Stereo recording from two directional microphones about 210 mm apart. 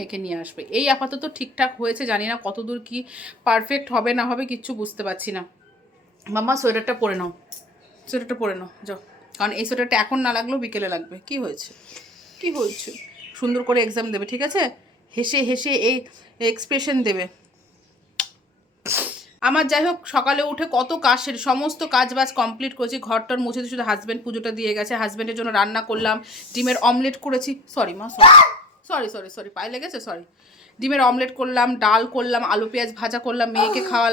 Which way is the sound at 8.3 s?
Centre (ahead or behind).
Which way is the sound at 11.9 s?
Centre (ahead or behind).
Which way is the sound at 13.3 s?
20° right (ahead or behind).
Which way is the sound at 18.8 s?
10° right (ahead or behind).